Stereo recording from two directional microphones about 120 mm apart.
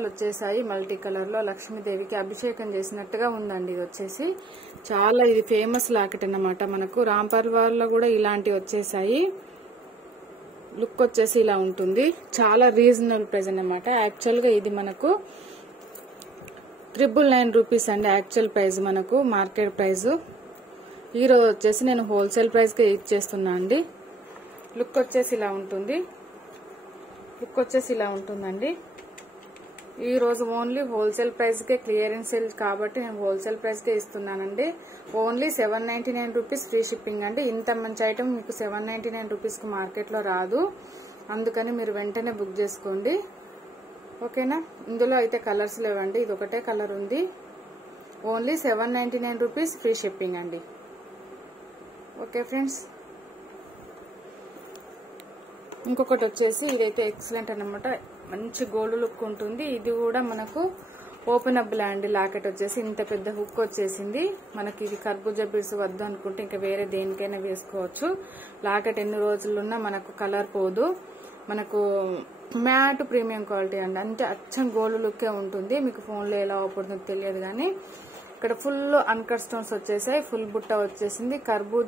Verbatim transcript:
వచ్చేసాయి multi colour లో లక్ష్మీదేవికి అభిషేకం చేసినట్టుగా ఉందండి. ఇది వచ్చేసి చాలా ఇది ఫేమస్ లాకెట్ అన్నమాట. మనకు రాంపర్వార్ లో కూడా ఇలాంటివి వచ్చేసాయి. లుక్ వచ్చేసి ఇలా ఉంటుంది. చాలా రీజనబుల్ ప్రైస్ అన్నమాట. యాక్చువల్ గా ఇది మనకు ట్రిపుల్ నైన్ రూపీస్ అండి యాక్చువల్ ప్రైస్, మనకు మార్కెట్ ప్రైస్. ఈ రోజు వచ్చేసి నేను హోల్సేల్ ప్రైస్ కి ఇచ్చేస్తున్నా అండి. లుక్ వచ్చేసి ఇలా ఉంటుంది. లుక్ వచ్చేసి ఇలా ఉంటుందండి. ఈ రోజు ఓన్లీ హోల్సేల్ ప్రైస్ కే క్లియరెన్స్ సేల్ కాబట్టి నేను హోల్సేల్ ప్రైస్ కే ఇస్తున్నానండి. Only seven ninety nine rupees free shipping అండి. ఇంత మంచి ఐటమ్ మీకు సెవెన్ నైన్టీ నైన్ రూపీస్ కు మార్కెట్ లో రాదు. అందుకని మీరు వెంటనే బుక్ చేసుకోండి, ఓకేనా. ఇందులో అయితే కలర్స్ లేవండి, ఇది ఒకటే కలర్ ఉంది. Only seven ninety nine rupees free shipping అండి. ఓకే ఫ్రెండ్స్, ఇంకొకటి వచ్చేసి ఇదైతే ఎక్సలెంట్ అన్నమాట. మంచి గోల్డ్ లుక్ ఉంటుంది. ఇది కూడా మనకు ఓపెన్ అప్ అండి. లాకెట్ వచ్చేసి ఇంత పెద్ద హుక్ వచ్చేసింది మనకి. ఇది కర్బూజా బీడ్స్ వద్దు అనుకుంటే ఇంకా వేరే దేనికైనా వేసుకోవచ్చు. లాకెట్ ఎన్ని రోజులున్నా మనకు కలర్ పోదు. మనకు మ్యాట్ ప్రీమియం క్వాలిటీ అండి. అంటే అచ్చం గోల్డ్ లుక్ ఉంటుంది. మీకు ఫోన్ లో ఎలా అవుతుందో తెలియదు కానీ ఇక్కడ ఫుల్ అన్కట్ స్టోన్స్ వచ్చేసాయి. ఫుల్ బుట్ట వచ్చేసింది. కర్బూజా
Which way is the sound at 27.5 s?
25° left (ahead or behind).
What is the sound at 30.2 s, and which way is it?
A woman's voice, 15° right (ahead or behind).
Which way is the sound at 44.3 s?
25° right (ahead or behind).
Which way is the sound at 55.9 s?
55° right (ahead or behind).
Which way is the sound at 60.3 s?
40° right (ahead or behind).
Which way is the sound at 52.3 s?
30° right (ahead or behind).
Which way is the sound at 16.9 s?
55° right (ahead or behind).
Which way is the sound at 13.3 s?
60° right (ahead or behind).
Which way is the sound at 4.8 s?
75° right (ahead or behind).